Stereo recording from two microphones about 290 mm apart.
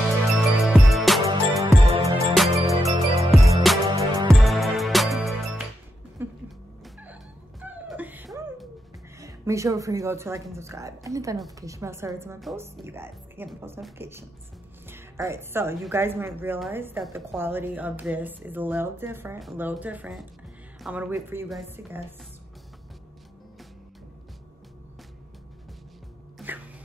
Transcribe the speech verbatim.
Make sure before you go to like and subscribe and hit that notification bell so every time I post, you guys can get post notifications. All right, so you guys might realize that the quality of this is a little different, a little different. I'm gonna wait for you guys to guess.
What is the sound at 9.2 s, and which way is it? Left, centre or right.
Speech, centre.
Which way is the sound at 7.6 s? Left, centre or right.
Centre.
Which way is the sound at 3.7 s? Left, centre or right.
Centre.